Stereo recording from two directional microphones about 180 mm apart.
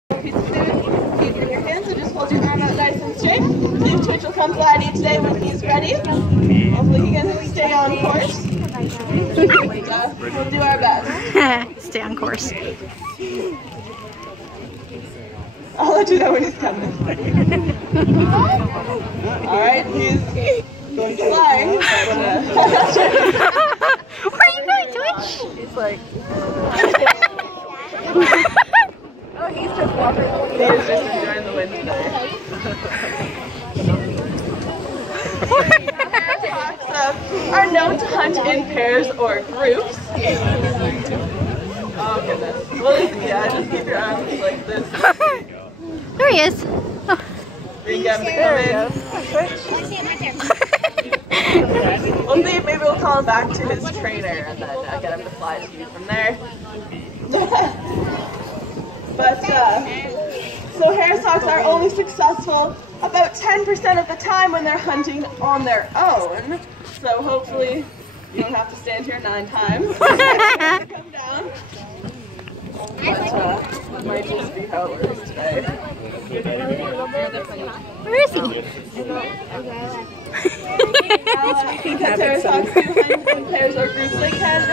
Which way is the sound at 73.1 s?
50° right (ahead or behind).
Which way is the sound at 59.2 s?
55° right (ahead or behind).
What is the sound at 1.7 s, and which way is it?
Chatter, 45° right (ahead or behind).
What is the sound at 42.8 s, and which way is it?
Chatter, 5° right (ahead or behind).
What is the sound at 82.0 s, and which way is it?
A woman's voice, 50° right (ahead or behind).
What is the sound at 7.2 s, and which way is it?
A man's voice, 40° right (ahead or behind).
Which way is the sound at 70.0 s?
Centre (ahead or behind).